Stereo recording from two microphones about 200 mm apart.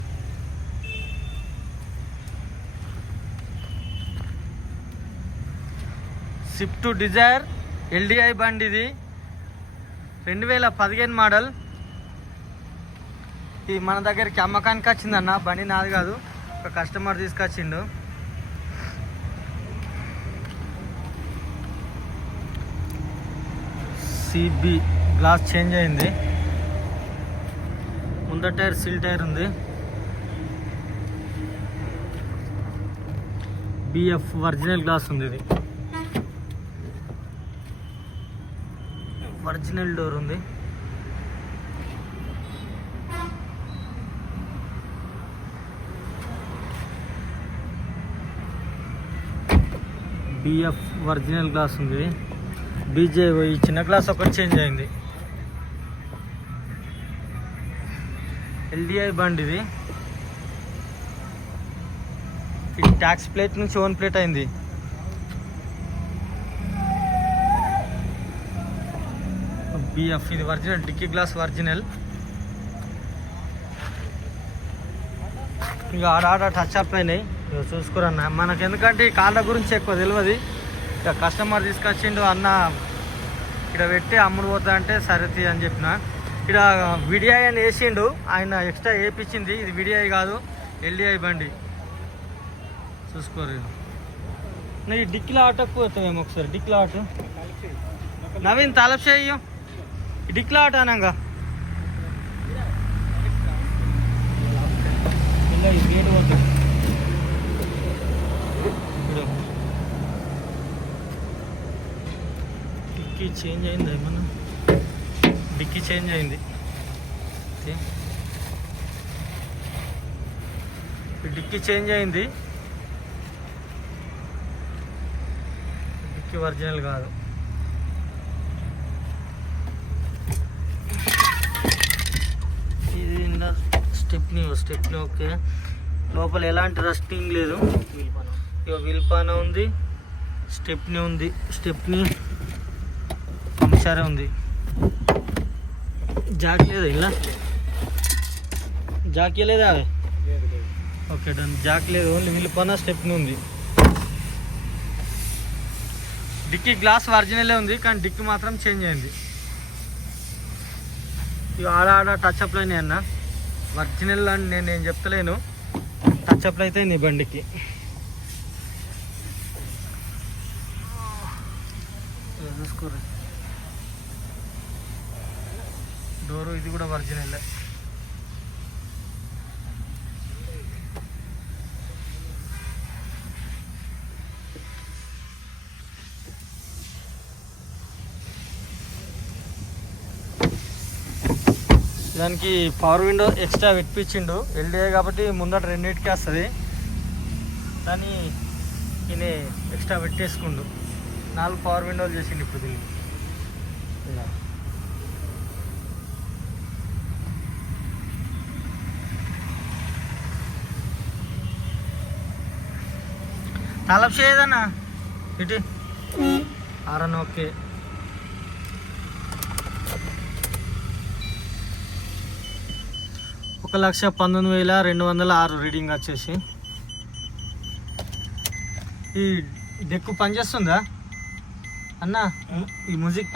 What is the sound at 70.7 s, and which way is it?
Speech, 20° right (ahead or behind).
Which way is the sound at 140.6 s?
20° right (ahead or behind).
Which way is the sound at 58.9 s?
15° right (ahead or behind).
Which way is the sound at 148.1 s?
Centre (ahead or behind).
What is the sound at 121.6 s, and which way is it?
Speech, 20° right (ahead or behind).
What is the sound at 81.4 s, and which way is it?
Speech, 20° right (ahead or behind).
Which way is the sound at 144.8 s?
Centre (ahead or behind).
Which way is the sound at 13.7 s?
15° right (ahead or behind).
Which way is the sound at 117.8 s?
Centre (ahead or behind).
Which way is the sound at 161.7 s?
15° right (ahead or behind).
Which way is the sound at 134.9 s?
25° right (ahead or behind).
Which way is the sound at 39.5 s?
10° right (ahead or behind).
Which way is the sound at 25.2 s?
5° right (ahead or behind).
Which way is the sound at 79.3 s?
Centre (ahead or behind).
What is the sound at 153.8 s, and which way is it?
Vehicle, centre (ahead or behind).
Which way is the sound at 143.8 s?
20° right (ahead or behind).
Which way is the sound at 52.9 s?
5° right (ahead or behind).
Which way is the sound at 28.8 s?
20° right (ahead or behind).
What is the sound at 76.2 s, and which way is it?
Speech, 5° right (ahead or behind).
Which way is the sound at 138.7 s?
30° right (ahead or behind).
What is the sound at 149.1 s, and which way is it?
Speech, 50° right (ahead or behind).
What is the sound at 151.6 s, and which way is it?
Speech, 30° right (ahead or behind).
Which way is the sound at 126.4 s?
10° right (ahead or behind).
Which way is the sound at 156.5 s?
25° right (ahead or behind).